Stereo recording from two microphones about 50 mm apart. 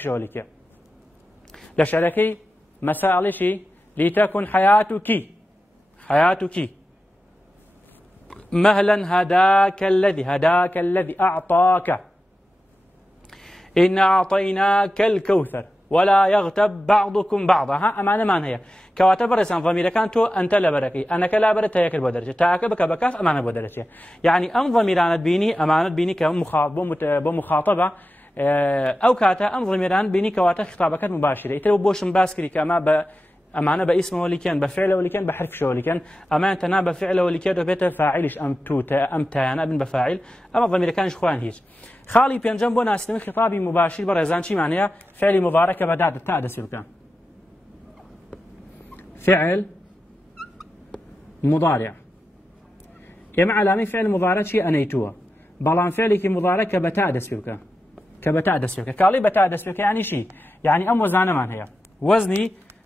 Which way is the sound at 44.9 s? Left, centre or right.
Left.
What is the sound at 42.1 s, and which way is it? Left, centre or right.
A man's voice, left.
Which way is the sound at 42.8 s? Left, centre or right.
Left.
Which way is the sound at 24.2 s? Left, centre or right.
Centre.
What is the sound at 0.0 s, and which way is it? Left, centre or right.
Speech, left.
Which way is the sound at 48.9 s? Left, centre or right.
Left.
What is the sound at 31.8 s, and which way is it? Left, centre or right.
A man's voice, centre.